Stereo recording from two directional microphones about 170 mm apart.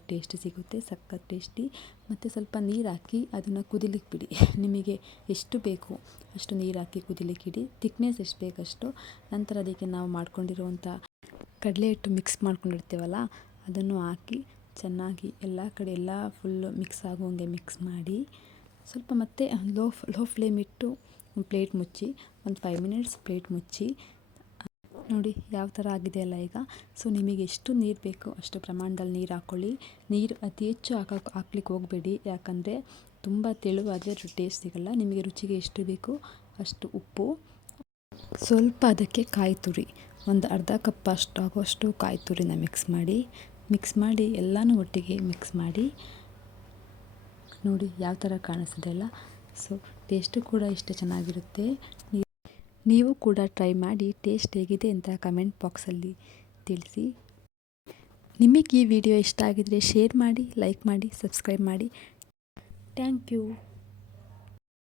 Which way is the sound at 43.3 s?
40° left (ahead or behind).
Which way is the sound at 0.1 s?
30° left (ahead or behind).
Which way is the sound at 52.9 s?
45° left (ahead or behind).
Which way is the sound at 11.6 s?
45° left (ahead or behind).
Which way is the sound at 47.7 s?
25° left (ahead or behind).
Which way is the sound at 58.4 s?
55° left (ahead or behind).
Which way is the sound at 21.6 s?
35° left (ahead or behind).